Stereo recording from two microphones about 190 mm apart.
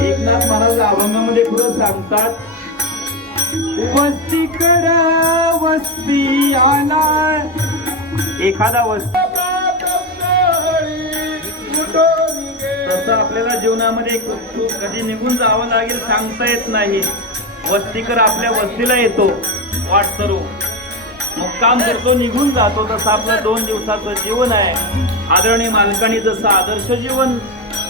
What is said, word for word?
एकनाथ महाराज अभंगामध्ये पुढे सांगतात, वस्ती कर वस्ती आला एखादा वस्ती, तसं आपल्याला जीवनामध्ये कधी निघून जावं लागेल सांगता येत नाही. वस्तीकर आपल्या वस्तीला येतो, वाट सरो मुक्काम करतो, निघून जातो. तसं आपलं दोन दिवसाचं जीवन आहे. आदरणीय मालकांनी जसं आदर्श जीवन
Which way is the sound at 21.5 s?
35° right (ahead or behind).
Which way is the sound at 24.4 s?
20° right (ahead or behind).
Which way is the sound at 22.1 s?
25° right (ahead or behind).